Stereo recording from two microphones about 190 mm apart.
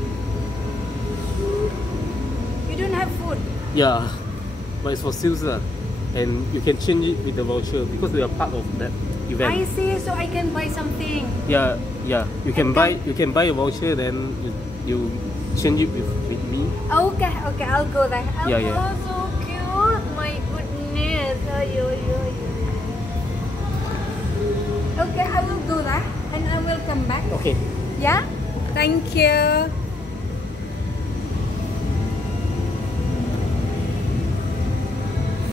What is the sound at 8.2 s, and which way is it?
Speech, 10° left (ahead or behind).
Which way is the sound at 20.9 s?
5° left (ahead or behind).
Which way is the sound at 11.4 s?
10° left (ahead or behind).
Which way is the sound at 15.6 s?
20° left (ahead or behind).